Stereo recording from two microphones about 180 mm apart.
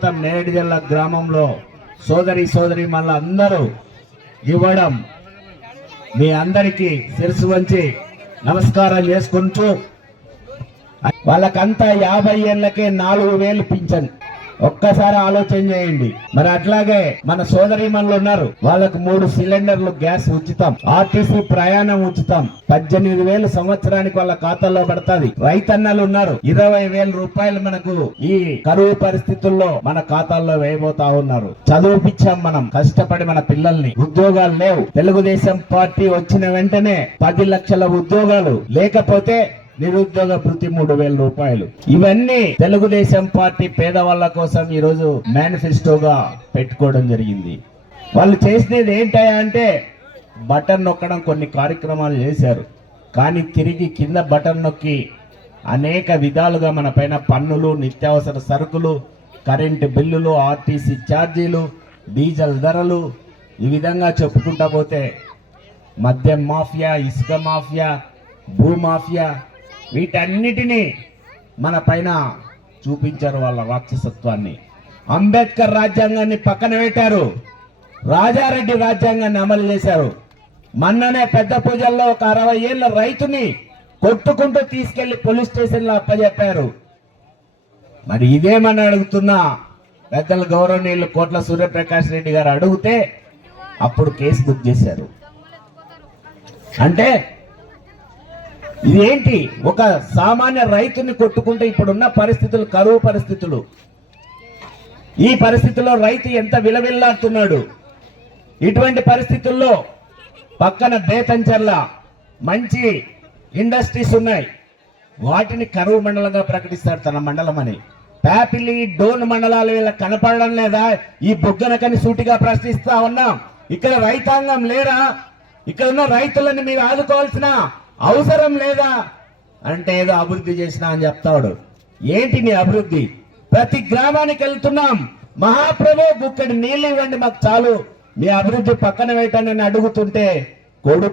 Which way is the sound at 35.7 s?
35° left (ahead or behind).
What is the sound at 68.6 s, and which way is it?
A man's voice, 40° left (ahead or behind).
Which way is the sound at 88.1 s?
35° left (ahead or behind).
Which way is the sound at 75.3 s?
30° left (ahead or behind).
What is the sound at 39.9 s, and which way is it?
A man's voice, 40° left (ahead or behind).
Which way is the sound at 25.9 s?
35° left (ahead or behind).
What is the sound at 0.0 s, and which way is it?
A man's voice, 35° left (ahead or behind).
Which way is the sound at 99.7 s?
35° left (ahead or behind).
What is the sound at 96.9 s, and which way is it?
A man's voice, 35° left (ahead or behind).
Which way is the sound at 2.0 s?
35° left (ahead or behind).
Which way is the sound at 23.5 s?
35° left (ahead or behind).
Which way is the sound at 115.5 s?
30° left (ahead or behind).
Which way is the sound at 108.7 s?
35° left (ahead or behind).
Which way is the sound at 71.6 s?
35° left (ahead or behind).